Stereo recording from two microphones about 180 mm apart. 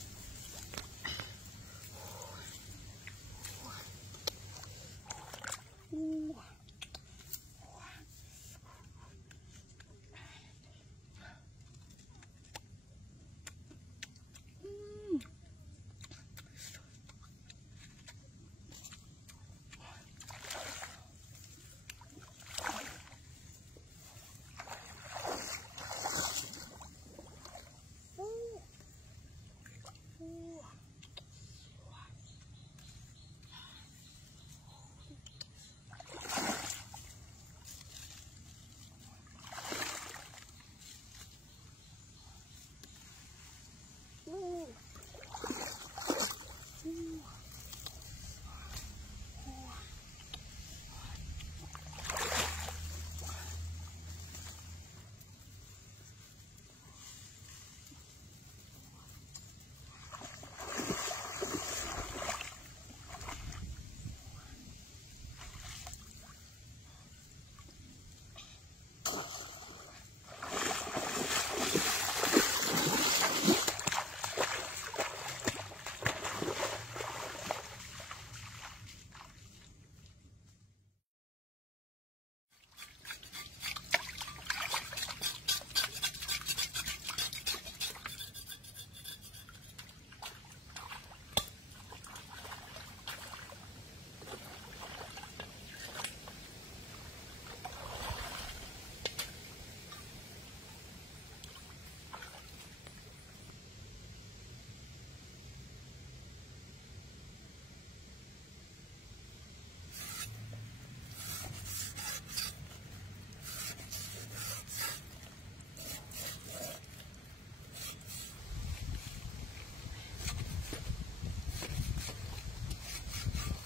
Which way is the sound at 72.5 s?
15° right (ahead or behind).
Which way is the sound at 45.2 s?
15° right (ahead or behind).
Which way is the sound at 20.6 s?
5° right (ahead or behind).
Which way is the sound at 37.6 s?
Centre (ahead or behind).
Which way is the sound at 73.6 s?
10° right (ahead or behind).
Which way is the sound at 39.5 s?
Centre (ahead or behind).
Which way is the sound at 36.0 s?
10° right (ahead or behind).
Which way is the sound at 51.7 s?
5° right (ahead or behind).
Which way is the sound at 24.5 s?
10° right (ahead or behind).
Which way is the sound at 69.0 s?
25° left (ahead or behind).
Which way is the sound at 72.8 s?
25° right (ahead or behind).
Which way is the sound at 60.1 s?
15° left (ahead or behind).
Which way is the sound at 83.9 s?
Centre (ahead or behind).